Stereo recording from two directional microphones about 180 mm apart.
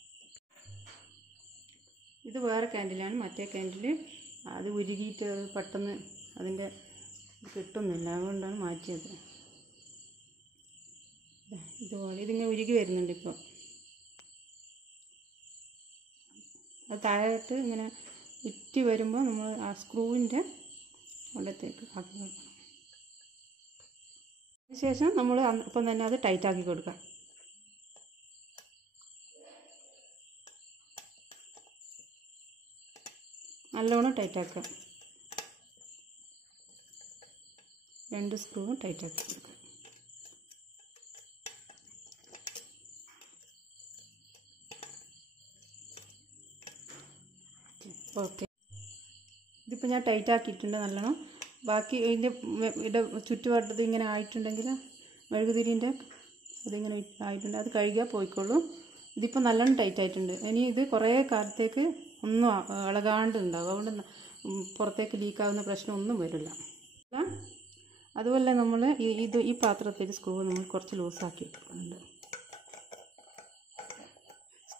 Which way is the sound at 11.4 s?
35° right (ahead or behind).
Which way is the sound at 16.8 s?
40° right (ahead or behind).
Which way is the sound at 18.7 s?
35° right (ahead or behind).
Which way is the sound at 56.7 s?
25° right (ahead or behind).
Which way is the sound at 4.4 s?
25° right (ahead or behind).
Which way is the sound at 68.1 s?
30° right (ahead or behind).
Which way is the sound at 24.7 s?
25° right (ahead or behind).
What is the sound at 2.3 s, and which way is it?
Speech, 20° right (ahead or behind).